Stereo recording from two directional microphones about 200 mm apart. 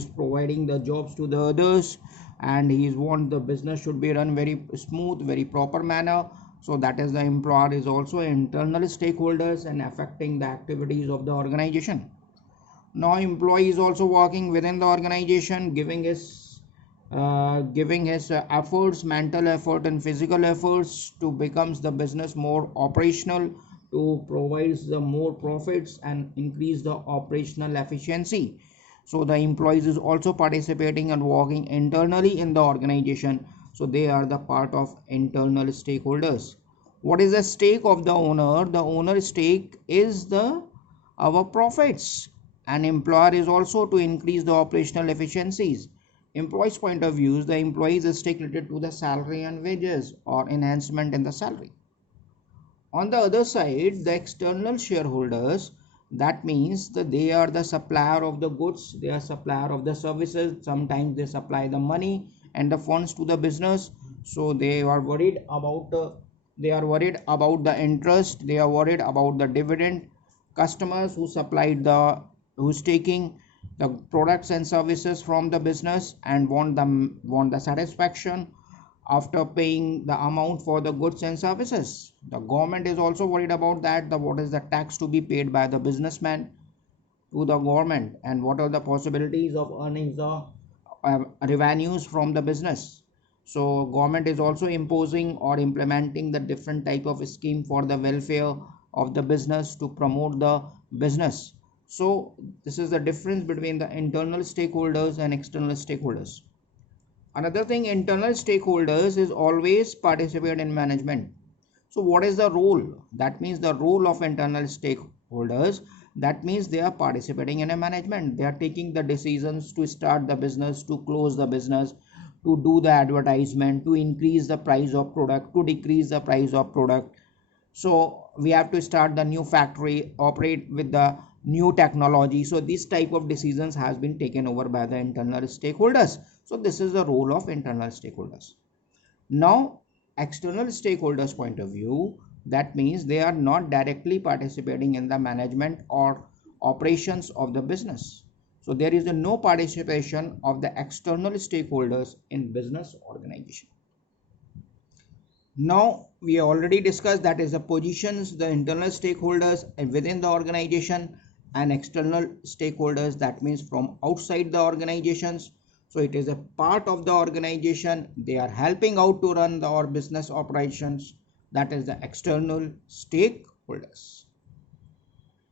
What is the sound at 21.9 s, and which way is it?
Speech, 45° left (ahead or behind).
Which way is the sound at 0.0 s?
50° left (ahead or behind).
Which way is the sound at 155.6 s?
50° left (ahead or behind).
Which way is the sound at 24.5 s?
45° left (ahead or behind).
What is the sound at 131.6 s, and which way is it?
Speech, 55° left (ahead or behind).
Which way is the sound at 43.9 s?
55° left (ahead or behind).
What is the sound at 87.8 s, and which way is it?
Speech, 55° left (ahead or behind).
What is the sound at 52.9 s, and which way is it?
Speech, 50° left (ahead or behind).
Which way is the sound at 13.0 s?
45° left (ahead or behind).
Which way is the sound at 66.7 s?
45° left (ahead or behind).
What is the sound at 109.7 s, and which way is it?
Speech, 50° left (ahead or behind).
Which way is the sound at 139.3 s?
50° left (ahead or behind).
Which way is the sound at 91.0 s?
55° left (ahead or behind).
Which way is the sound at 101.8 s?
50° left (ahead or behind).